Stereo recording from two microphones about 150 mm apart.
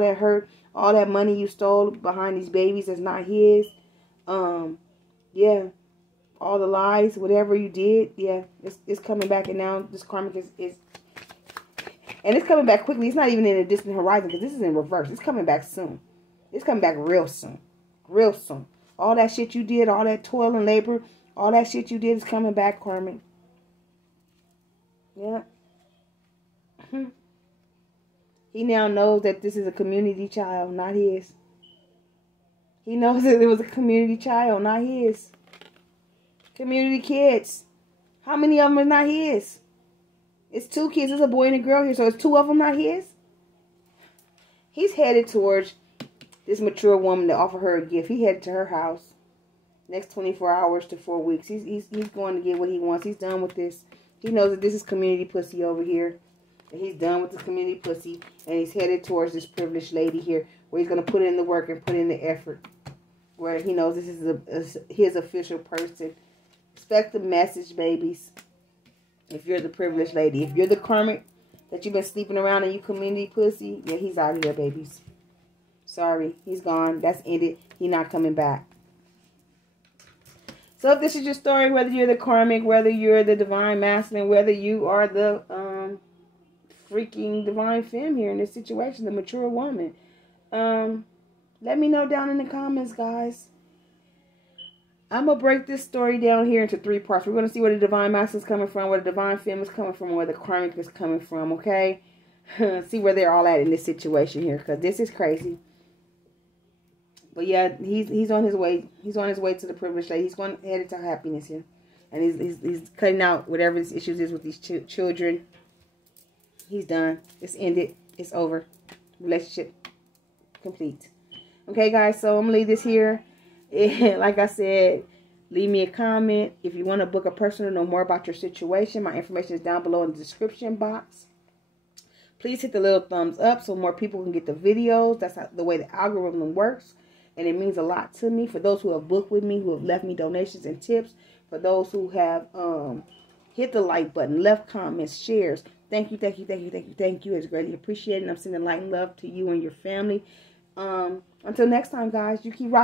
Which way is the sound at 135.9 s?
35° left (ahead or behind).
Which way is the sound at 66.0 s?
40° left (ahead or behind).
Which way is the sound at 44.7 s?
35° left (ahead or behind).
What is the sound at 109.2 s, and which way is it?
Speech, 30° left (ahead or behind).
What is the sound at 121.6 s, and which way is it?
Speech, 35° left (ahead or behind).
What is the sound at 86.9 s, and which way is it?
Speech, 30° left (ahead or behind).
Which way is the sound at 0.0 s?
35° left (ahead or behind).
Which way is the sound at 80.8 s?
35° left (ahead or behind).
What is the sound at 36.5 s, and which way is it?
Speech, 40° left (ahead or behind).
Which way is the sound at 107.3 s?
35° left (ahead or behind).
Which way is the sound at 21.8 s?
40° left (ahead or behind).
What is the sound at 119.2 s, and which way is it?
Speech, 90° left.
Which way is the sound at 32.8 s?
40° left (ahead or behind).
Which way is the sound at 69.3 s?
35° left (ahead or behind).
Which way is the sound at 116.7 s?
40° left (ahead or behind).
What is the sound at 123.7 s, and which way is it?
Speech, 40° left (ahead or behind).